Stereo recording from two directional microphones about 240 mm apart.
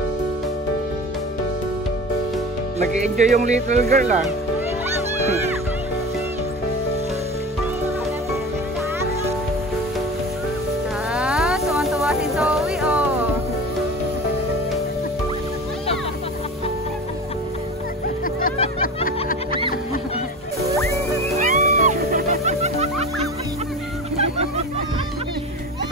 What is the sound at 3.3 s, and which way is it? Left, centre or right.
Speech, right.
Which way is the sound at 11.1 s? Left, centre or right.
Centre.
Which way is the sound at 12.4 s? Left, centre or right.
Centre.